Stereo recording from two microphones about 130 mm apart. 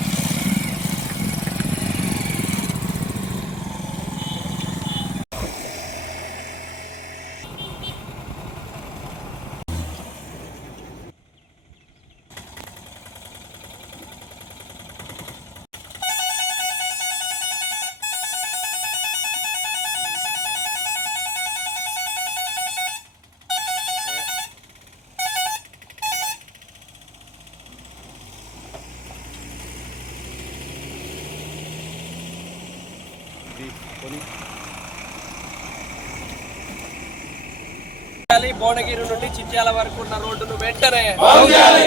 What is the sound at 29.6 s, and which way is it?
Vehicle, 90° right.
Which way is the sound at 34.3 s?
5° right (ahead or behind).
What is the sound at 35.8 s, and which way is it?
Vehicle, 90° right.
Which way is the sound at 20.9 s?
20° left (ahead or behind).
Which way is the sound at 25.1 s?
10° right (ahead or behind).